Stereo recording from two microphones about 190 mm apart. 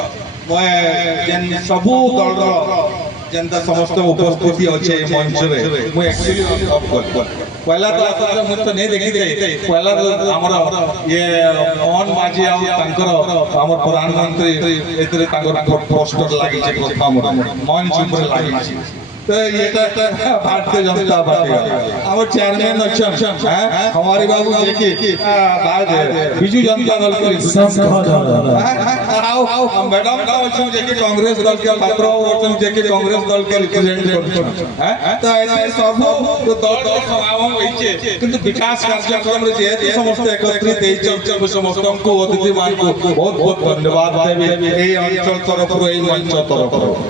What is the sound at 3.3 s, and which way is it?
A man's voice, 70° left (ahead or behind).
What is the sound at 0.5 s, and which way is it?
A man's voice, 70° left (ahead or behind).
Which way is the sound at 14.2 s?
70° left (ahead or behind).